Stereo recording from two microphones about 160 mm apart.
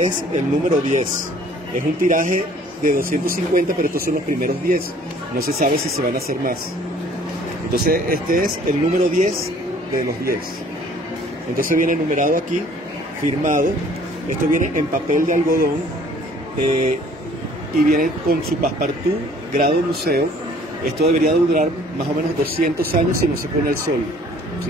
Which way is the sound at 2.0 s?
55° right (ahead or behind).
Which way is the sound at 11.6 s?
60° right (ahead or behind).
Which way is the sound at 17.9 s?
65° right (ahead or behind).